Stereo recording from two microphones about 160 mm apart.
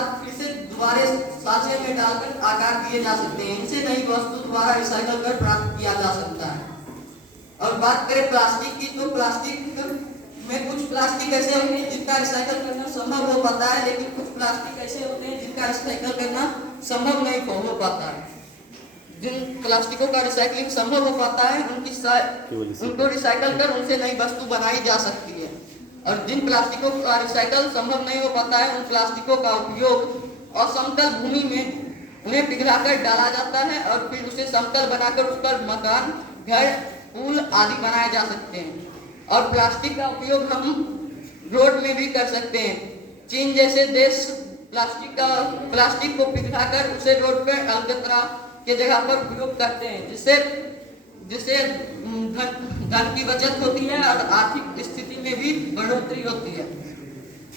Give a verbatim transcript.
फिर से दोबारा साँचे में डालकर आकार दिए जा सकते हैं। इनसे नई वस्तु द्वारा रिसाइकल कर प्राप्त किया जा सकता है। और बात करें प्लास्टिक की, तो प्लास्टिक में कुछ प्लास्टिक ऐसे होते हैं जिनका रिसाइकल करना संभव हो पाता है, लेकिन कुछ प्लास्टिक ऐसे होते हैं जिनका रिसाइकल करना संभव नहीं हो पाता है। जिन प्लास्टिकों का रिसाइकलिंग संभव हो पाता है उनकी उनको रिसाइकल कर उनसे नई वस्तु बनाई जा सकती है। और जिन प्लास्टिकों का रिसाइकल संभव नहीं हो पाता है उन प्लास्टिकों का उपयोग असमतल भूमि में उन्हें पिघलाकर डाला जाता है और फिर उसे समतल बनाकर उस पर मकान, घर, पुल आदि बनाए जा सकते हैं। और प्लास्टिक का उपयोग हम रोड में भी कर सकते हैं। चीन जैसे देश प्लास्टिक का प्लास्टिक को पिघलाकर उसे रोड पर अलकतरा के जगह पर उपयोग करते हैं, जिससे जिससे धन की बचत होती है और आर्थिक स्थिति में भी बढ़ोतरी होती है।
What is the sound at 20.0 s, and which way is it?
Speech, 55° left (ahead or behind).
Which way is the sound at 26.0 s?
70° left (ahead or behind).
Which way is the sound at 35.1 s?
90° left.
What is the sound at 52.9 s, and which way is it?
A man's voice, 75° left (ahead or behind).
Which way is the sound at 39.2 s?
75° left (ahead or behind).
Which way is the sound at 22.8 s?
55° left (ahead or behind).